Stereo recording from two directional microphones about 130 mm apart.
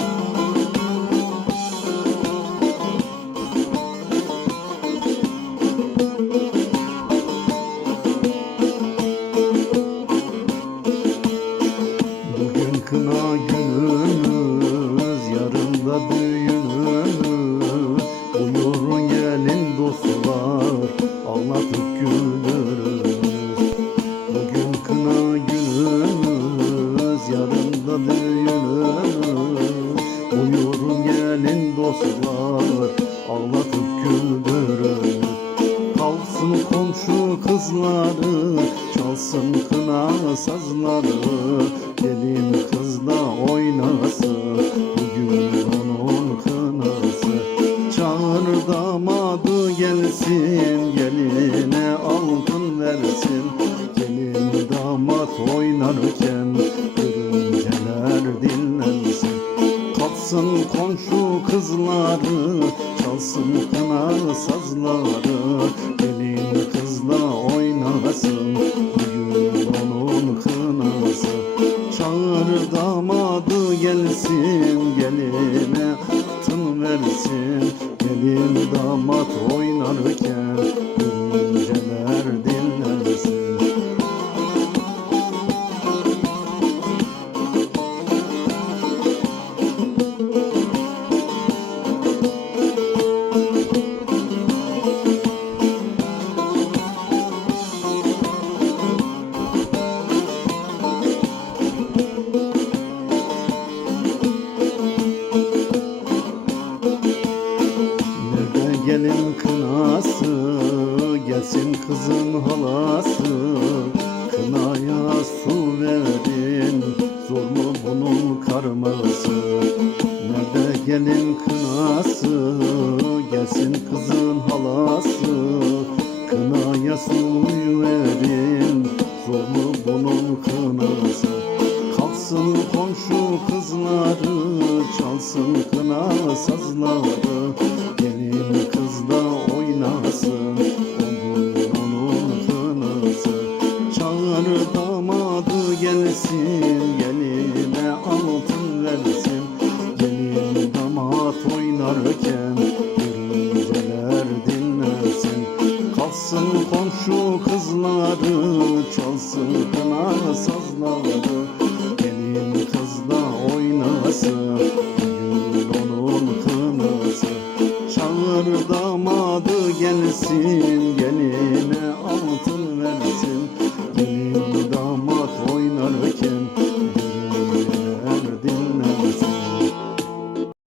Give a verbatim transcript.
Kına günümüz, yarın da düğünümüz. Buyurun gelin dostlar, ağlatıp gülürüz. Bugün kına günümüz, yarın da düğünümüz. Buyurun gelin dostlar, ağlatıp gülürüz. Kalsın komşu kızları, çalsın kına sazları. Gelin kız da oynasın, bugün onun kınası. Çağır damadı gelsin, geline altın versin. Gelin damat oynarken görümceler dinlensin. Kalksın komşu kızları, çalsın kına sazları. Gelin kız da oynasın, bugün onun kınası. Çağır damadı gelsin, geline altın versin. Gelin damat oynarken görümceler dinlensin. Gelin kınası, gelsin kızın halası. Kınaya su verin, zor mu bunun karması? Nerede gelin kınası, gelsin kızın halası. Kınaya su verin, zor mu bunun kınası? Kalksın komşu kızları, çalsın kına sazları. Gelin kız da oynasın, bugün onun kınası. Çağır damadı gelsin, geline altın versin. Gelin damat oynarken görümceler dinlensin. Kalksın komşu kızları, çalsın kına sazları. Gelin kız da oynasın, bugün onun kınası. Çağır damadı gelsin, geline altın versin. Gelin damat oynarken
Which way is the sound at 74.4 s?
25° left (ahead or behind).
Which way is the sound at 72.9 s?
25° left (ahead or behind).